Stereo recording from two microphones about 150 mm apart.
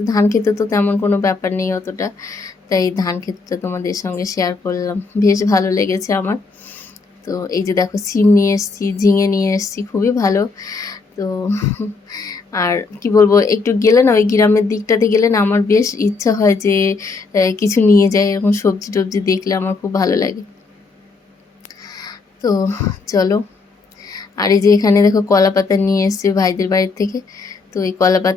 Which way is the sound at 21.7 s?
25° left (ahead or behind).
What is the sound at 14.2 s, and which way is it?
Speech, 20° left (ahead or behind).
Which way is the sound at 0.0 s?
20° left (ahead or behind).